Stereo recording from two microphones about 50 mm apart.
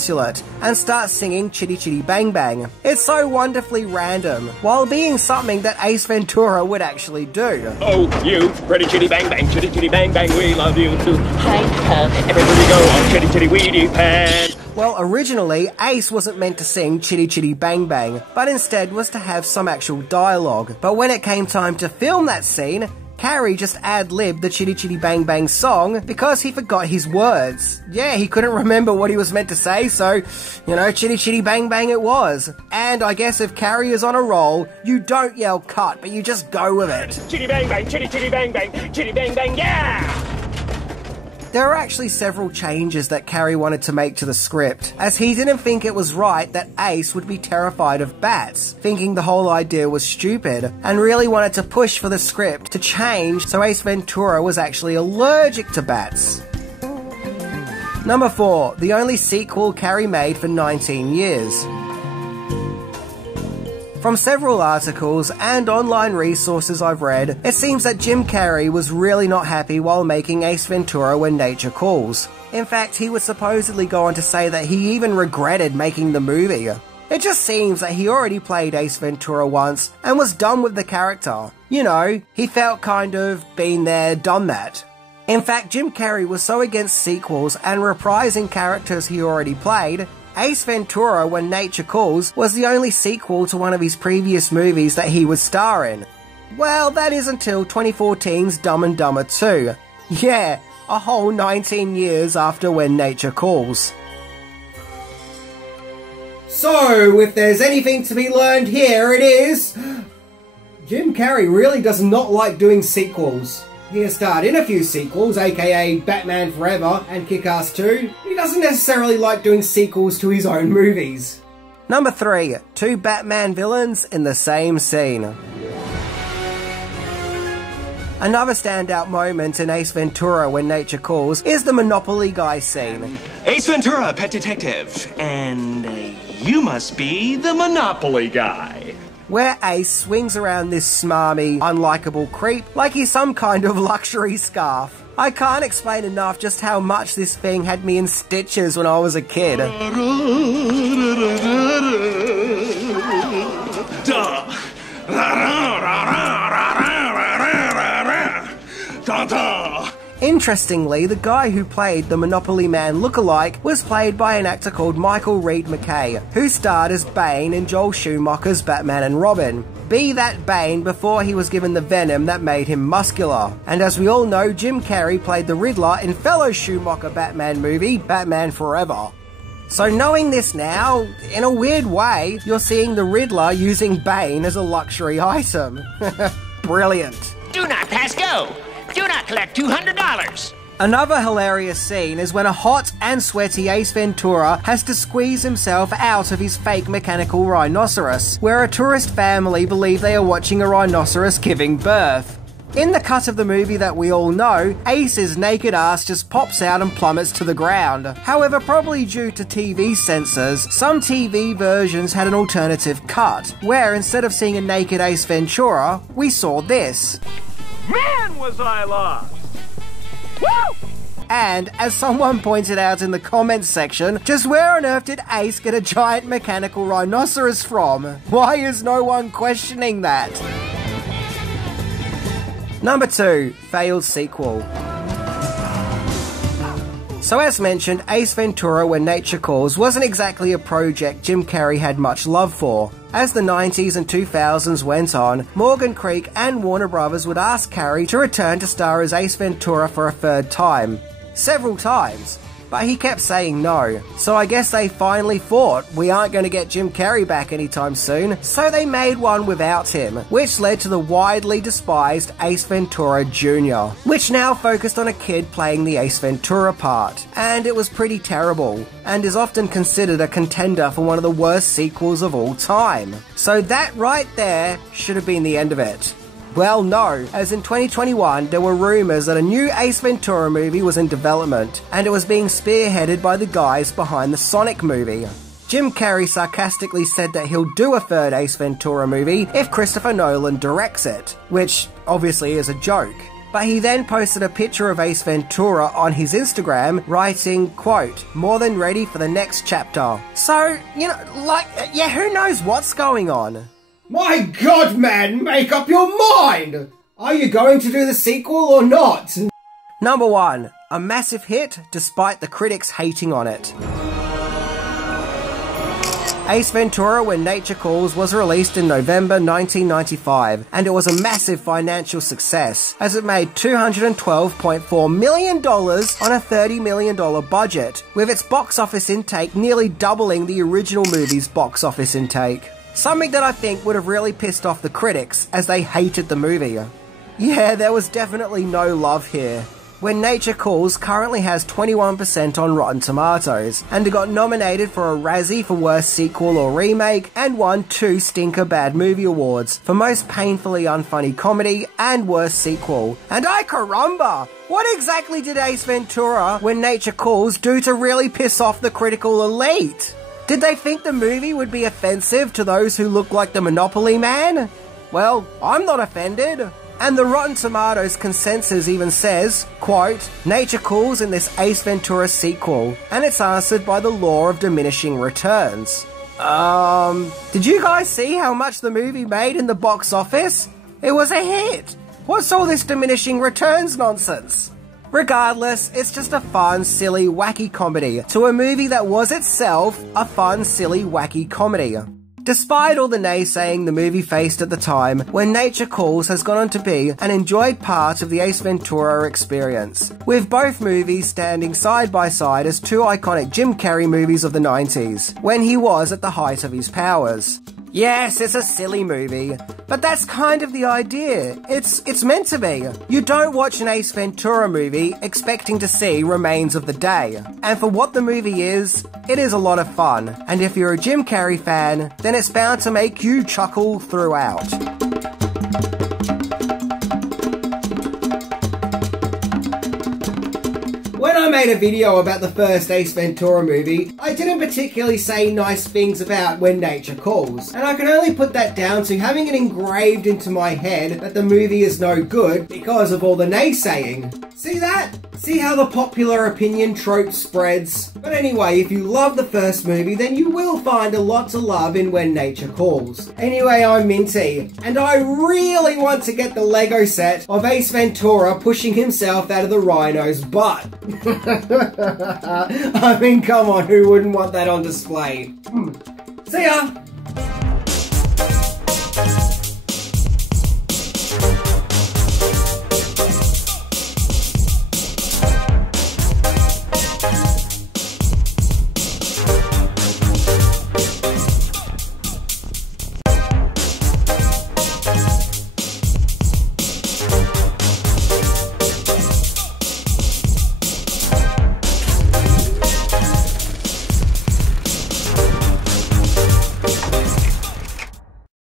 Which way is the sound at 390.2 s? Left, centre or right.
Right.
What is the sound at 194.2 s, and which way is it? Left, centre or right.
Speech, right.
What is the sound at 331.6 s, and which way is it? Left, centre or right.
Speech, right.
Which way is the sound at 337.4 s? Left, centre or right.
Right.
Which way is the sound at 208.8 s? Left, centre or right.
Right.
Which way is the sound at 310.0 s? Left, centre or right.
Right.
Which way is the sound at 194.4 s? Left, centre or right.
Centre.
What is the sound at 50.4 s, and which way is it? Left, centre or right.
Speech, right.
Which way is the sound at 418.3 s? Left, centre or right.
Right.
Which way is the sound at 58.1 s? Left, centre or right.
Right.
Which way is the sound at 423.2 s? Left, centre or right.
Right.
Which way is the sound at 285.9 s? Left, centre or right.
Right.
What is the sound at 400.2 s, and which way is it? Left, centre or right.
Speech, right.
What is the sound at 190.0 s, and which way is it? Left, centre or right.
Music, centre.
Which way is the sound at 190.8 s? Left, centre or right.
Centre.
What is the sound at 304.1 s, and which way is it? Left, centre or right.
Speech, centre.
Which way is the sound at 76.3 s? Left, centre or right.
Right.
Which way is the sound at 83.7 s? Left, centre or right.
Right.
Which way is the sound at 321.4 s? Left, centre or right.
Right.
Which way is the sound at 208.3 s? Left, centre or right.
Right.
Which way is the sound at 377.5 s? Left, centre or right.
Right.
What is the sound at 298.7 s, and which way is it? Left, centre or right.
Speech, right.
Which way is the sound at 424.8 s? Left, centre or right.
Centre.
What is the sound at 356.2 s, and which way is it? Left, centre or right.
Speech, right.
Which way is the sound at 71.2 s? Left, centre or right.
Right.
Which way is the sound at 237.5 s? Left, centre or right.
Right.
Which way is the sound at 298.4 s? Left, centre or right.
Right.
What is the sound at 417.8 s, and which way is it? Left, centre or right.
Speech, right.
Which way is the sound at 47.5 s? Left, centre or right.
Right.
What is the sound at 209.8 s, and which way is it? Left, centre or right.
Speech, right.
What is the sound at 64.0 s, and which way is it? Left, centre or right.
Speech, right.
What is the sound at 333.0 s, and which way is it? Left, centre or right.
Speech, right.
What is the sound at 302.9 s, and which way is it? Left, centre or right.
Speech, right.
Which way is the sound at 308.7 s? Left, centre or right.
Centre.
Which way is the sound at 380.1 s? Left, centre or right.
Right.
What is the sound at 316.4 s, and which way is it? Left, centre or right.
Speech, right.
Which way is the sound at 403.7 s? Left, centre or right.
Right.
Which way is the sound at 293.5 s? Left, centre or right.
Right.